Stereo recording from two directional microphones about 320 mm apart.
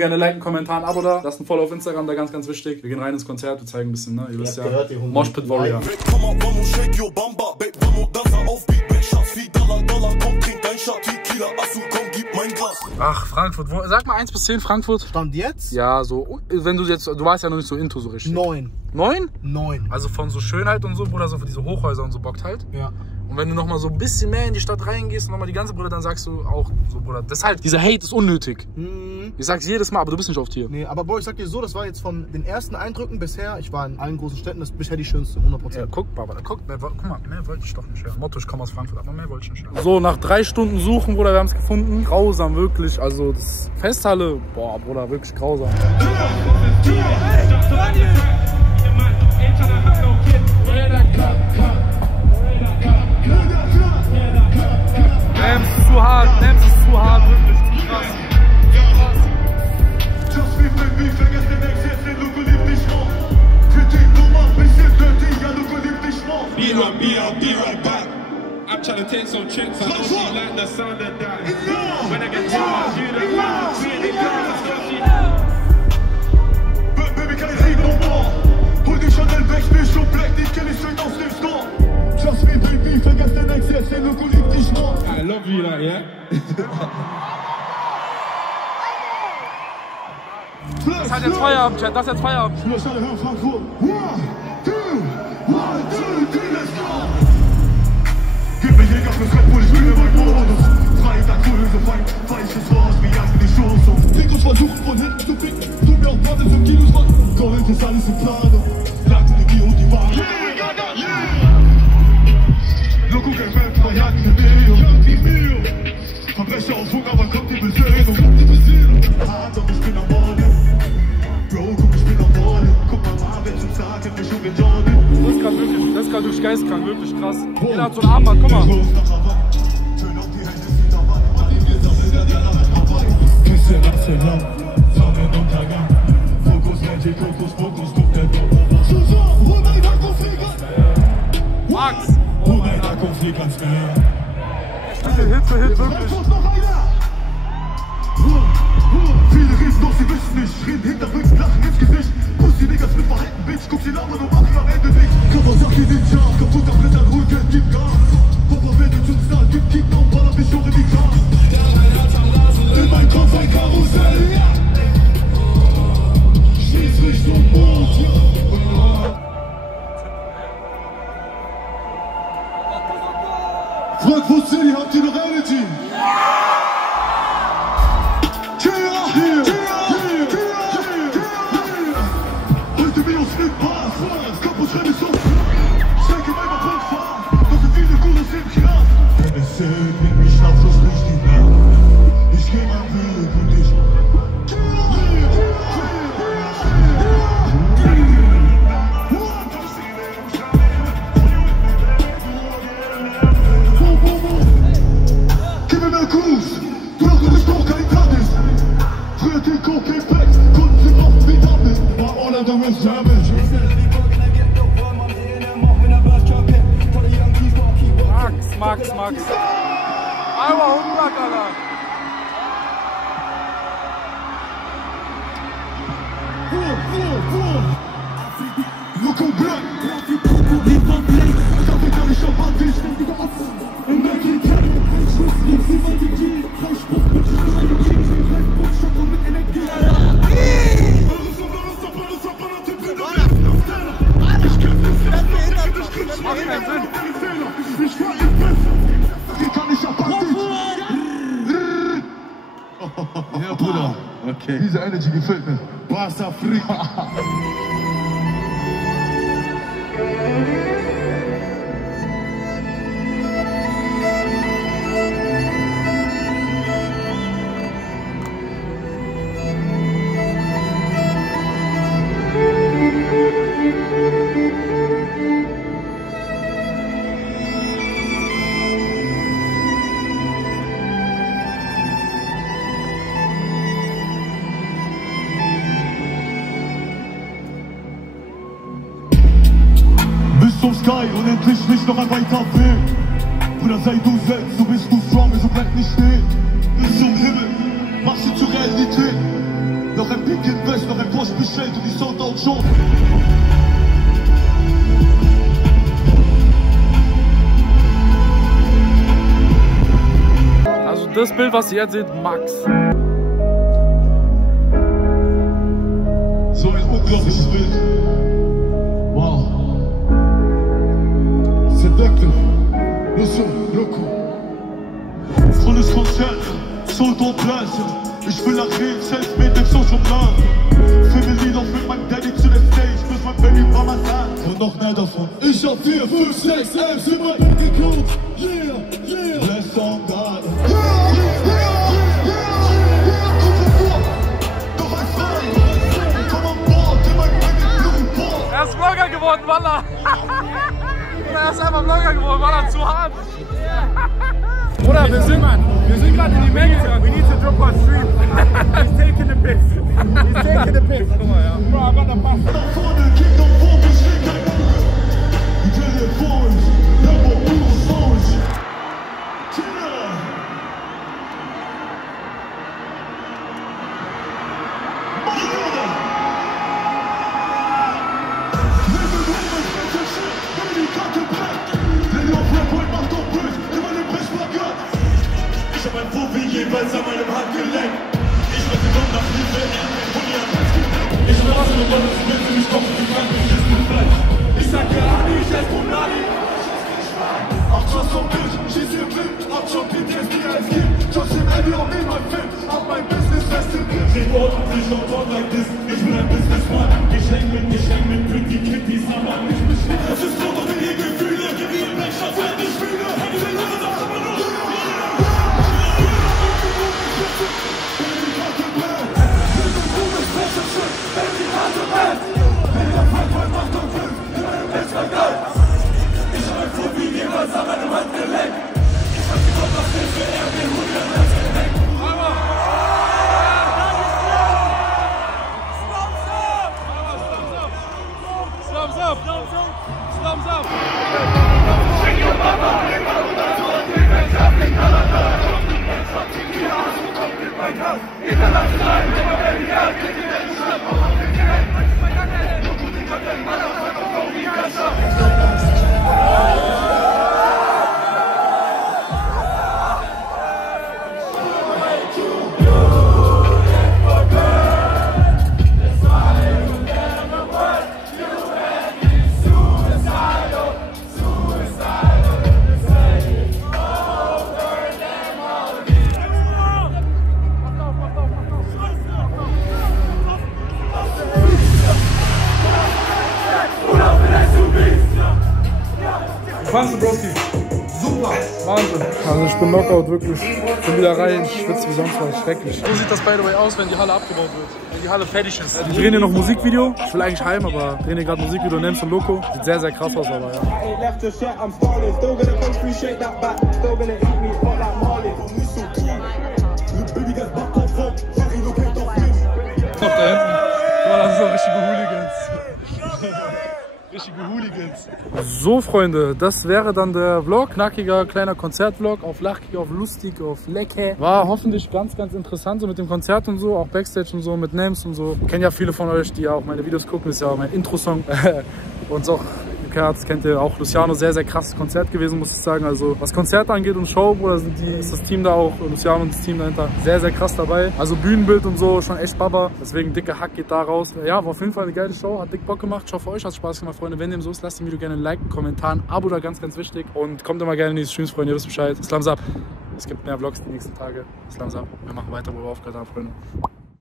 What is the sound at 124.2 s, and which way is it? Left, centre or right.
Music, centre.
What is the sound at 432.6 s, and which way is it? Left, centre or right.
Music, centre.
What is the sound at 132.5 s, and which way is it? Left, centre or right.
Music, left.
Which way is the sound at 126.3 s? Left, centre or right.
Centre.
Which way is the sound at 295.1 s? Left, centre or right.
Centre.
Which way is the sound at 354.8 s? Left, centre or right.
Centre.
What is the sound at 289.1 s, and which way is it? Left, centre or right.
Music, left.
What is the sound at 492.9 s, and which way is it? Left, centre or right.
Speech, centre.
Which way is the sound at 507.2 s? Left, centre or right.
Centre.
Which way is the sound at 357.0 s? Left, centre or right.
Centre.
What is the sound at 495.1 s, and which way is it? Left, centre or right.
A man's voice, centre.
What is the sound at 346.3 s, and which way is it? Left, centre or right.
Music, centre.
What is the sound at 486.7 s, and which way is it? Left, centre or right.
Speech, centre.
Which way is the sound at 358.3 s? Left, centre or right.
Centre.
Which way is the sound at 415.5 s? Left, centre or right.
Centre.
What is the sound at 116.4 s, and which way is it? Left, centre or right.
Music, left.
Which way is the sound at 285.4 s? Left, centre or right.
Left.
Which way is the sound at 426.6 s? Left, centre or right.
Centre.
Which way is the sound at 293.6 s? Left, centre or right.
Centre.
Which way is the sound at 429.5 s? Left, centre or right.
Centre.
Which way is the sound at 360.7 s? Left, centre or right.
Centre.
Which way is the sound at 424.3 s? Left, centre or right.
Centre.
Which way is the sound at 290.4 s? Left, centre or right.
Centre.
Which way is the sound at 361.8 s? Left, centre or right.
Right.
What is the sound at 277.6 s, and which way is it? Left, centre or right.
Music, left.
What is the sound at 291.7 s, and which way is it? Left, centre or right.
Speech, centre.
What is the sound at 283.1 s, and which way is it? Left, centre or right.
Music, left.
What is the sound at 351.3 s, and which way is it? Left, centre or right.
Speech, centre.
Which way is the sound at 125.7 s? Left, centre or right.
Centre.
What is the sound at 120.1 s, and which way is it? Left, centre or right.
Music, centre.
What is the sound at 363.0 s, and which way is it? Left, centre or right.
Music, centre.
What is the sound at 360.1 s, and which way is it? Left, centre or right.
Speech, centre.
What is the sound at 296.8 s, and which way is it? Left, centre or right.
Music, right.